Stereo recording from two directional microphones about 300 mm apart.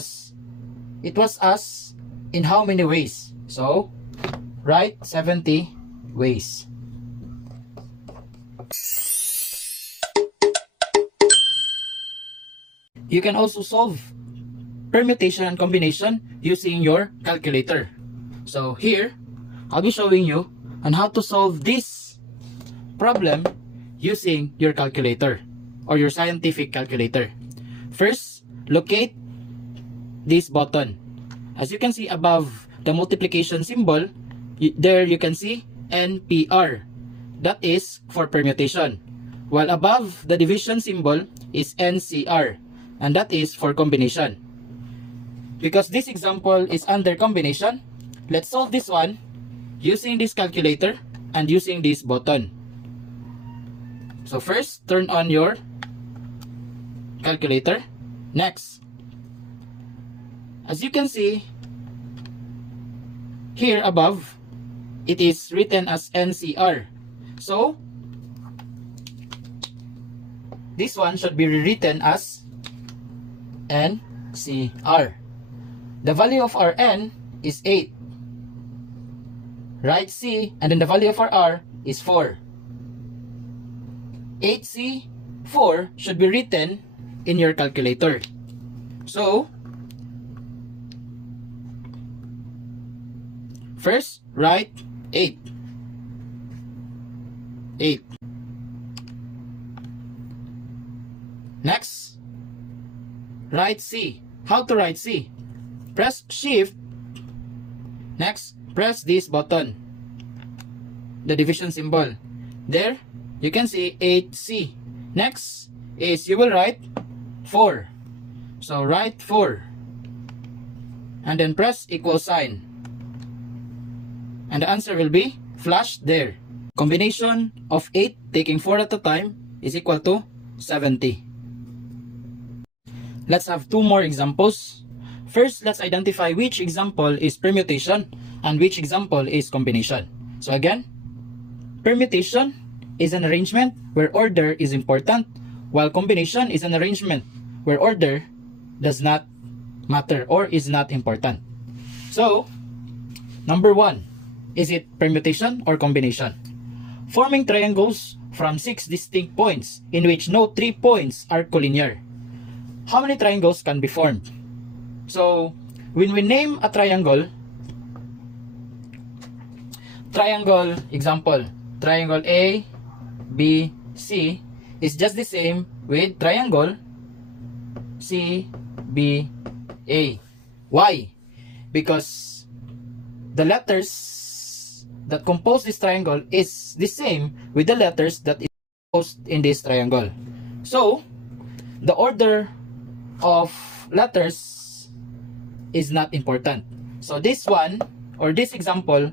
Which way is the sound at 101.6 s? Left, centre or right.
Left.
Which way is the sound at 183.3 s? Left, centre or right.
Left.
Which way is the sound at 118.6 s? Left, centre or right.
Left.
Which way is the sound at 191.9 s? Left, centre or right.
Left.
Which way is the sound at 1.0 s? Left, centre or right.
Left.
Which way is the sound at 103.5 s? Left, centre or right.
Left.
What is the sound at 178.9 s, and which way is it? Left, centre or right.
Speech, left.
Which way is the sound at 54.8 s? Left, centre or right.
Left.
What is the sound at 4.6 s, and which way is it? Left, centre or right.
Speech, left.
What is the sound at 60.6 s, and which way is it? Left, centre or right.
Speech, centre.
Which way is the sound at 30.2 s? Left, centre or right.
Left.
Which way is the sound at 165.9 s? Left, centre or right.
Left.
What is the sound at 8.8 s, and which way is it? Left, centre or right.
Music, centre.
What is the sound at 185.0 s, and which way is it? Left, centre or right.
Speech, left.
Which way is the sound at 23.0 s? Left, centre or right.
Left.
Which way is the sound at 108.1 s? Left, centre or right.
Left.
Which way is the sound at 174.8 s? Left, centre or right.
Left.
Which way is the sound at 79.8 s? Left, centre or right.
Left.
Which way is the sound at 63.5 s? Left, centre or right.
Centre.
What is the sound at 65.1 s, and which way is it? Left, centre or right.
Speech, left.